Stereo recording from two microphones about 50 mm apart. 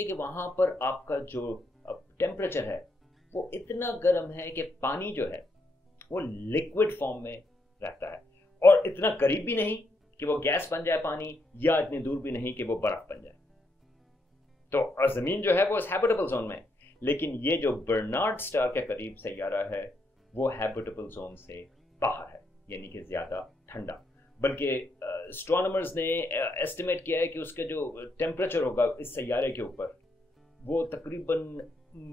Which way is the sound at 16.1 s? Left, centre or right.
Left.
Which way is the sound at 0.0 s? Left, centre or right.
Left.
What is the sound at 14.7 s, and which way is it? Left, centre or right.
Speech, left.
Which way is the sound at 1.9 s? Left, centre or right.
Left.